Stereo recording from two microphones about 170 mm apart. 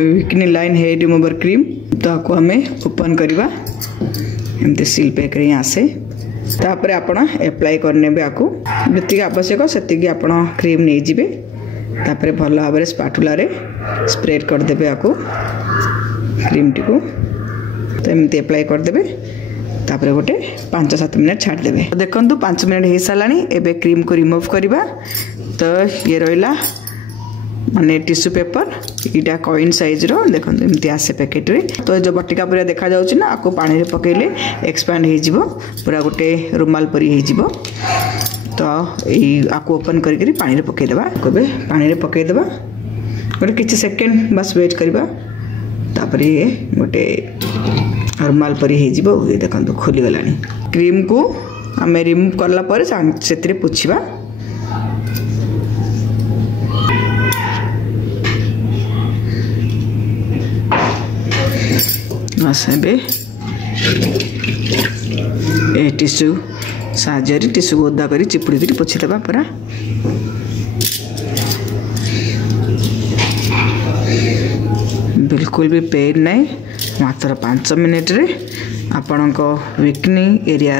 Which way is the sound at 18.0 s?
50° left (ahead or behind).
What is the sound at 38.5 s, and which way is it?
Speech, 50° left (ahead or behind).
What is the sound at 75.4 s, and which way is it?
Speech, 85° left.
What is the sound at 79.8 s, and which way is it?
Speech, 85° left.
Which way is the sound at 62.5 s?
80° left.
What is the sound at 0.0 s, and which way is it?
Speech, 50° left (ahead or behind).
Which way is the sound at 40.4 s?
50° left (ahead or behind).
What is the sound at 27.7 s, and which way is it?
Speech, 50° left (ahead or behind).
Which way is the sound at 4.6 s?
50° left (ahead or behind).